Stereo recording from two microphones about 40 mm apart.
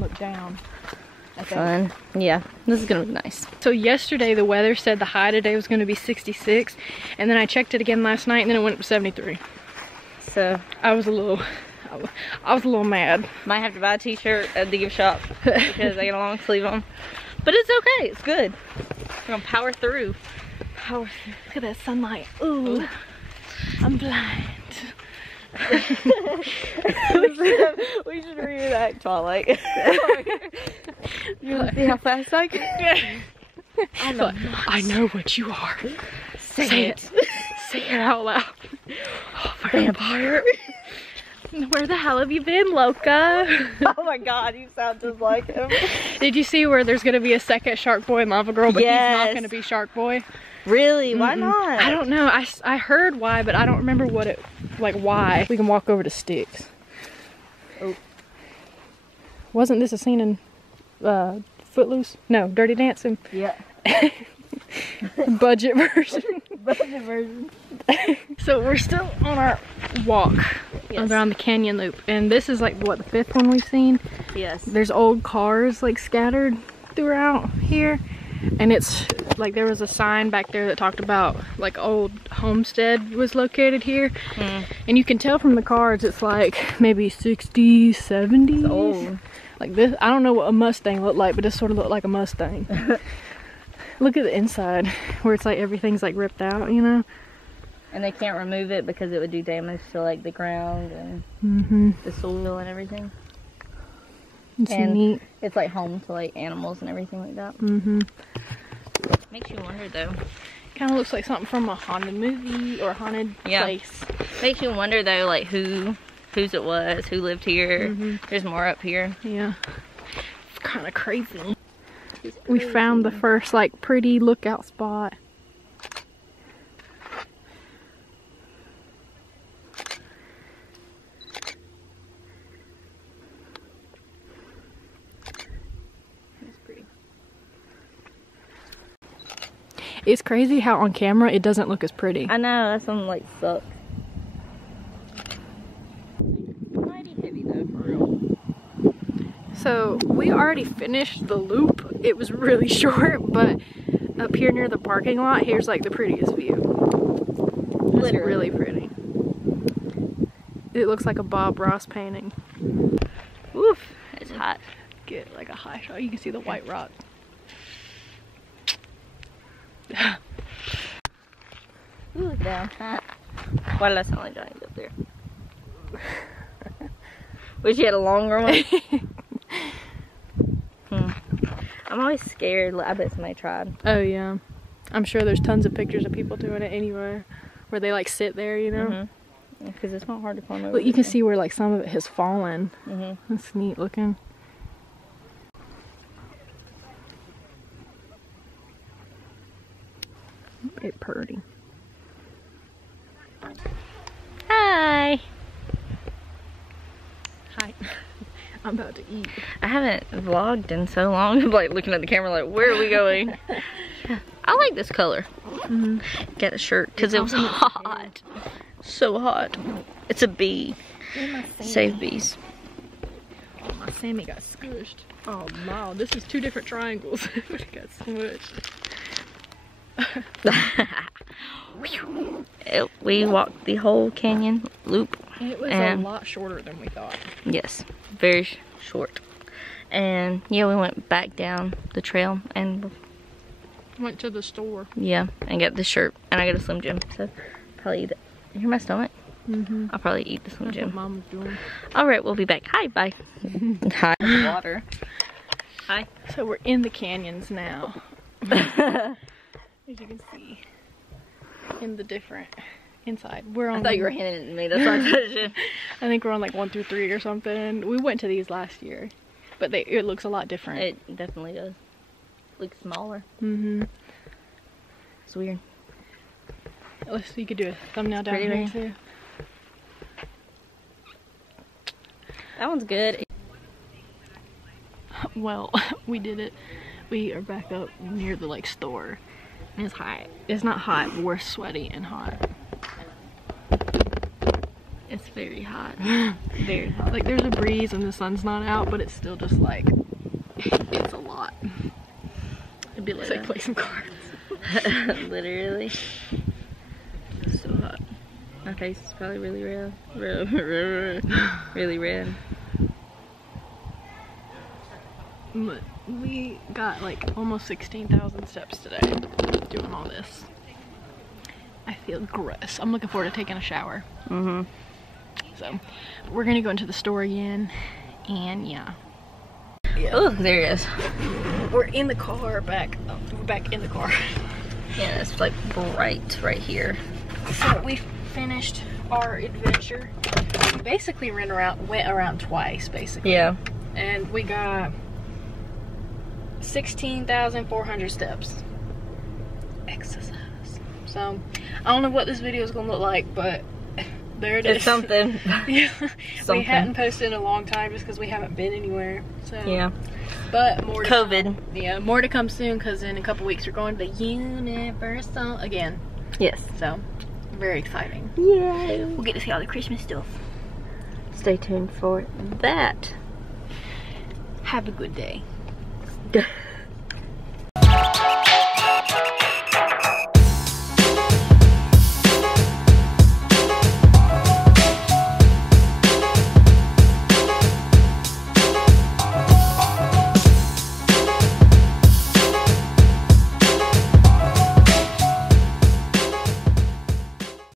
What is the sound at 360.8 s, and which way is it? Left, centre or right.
Speech, centre.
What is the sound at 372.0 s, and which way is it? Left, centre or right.
Speech, centre.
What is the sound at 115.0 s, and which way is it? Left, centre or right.
Speech, centre.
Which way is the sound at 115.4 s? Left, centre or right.
Right.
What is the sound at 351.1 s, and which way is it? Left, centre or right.
A man's voice, centre.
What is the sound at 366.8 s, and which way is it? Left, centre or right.
Speech, centre.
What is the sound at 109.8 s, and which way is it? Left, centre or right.
Speech, centre.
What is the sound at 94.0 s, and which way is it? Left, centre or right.
Speech, centre.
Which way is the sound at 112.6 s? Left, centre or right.
Centre.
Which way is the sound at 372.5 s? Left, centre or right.
Right.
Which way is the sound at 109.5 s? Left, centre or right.
Centre.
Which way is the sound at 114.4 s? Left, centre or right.
Right.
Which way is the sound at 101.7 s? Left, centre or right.
Centre.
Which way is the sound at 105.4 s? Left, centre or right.
Left.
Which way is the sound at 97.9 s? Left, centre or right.
Left.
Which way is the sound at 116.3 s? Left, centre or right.
Centre.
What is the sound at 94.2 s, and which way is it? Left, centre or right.
Speech, centre.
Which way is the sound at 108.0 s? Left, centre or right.
Left.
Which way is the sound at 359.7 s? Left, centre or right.
Right.